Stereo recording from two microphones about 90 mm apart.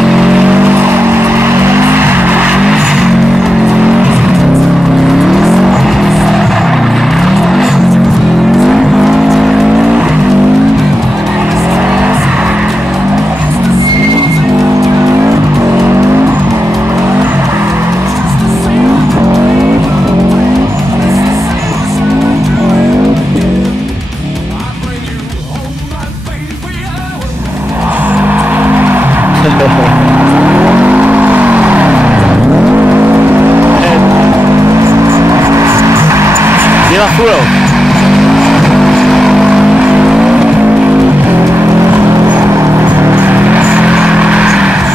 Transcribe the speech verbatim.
Lleva fuego.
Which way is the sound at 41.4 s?
30° right (ahead or behind).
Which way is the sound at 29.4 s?
10° right (ahead or behind).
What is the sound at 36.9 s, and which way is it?
Music, 10° right (ahead or behind).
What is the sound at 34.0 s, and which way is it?
Vehicle, 30° right (ahead or behind).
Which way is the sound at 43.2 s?
20° right (ahead or behind).